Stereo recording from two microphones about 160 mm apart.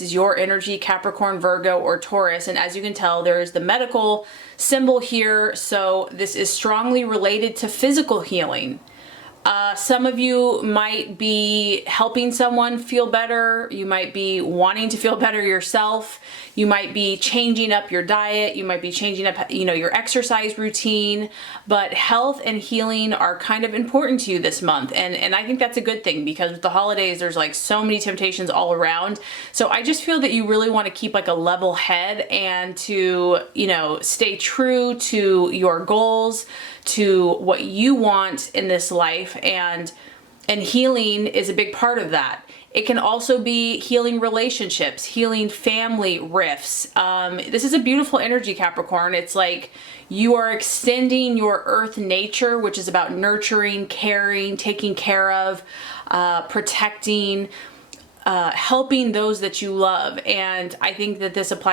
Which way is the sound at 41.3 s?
35° right (ahead or behind).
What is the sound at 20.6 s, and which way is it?
Speech, 35° right (ahead or behind).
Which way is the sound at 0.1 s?
35° right (ahead or behind).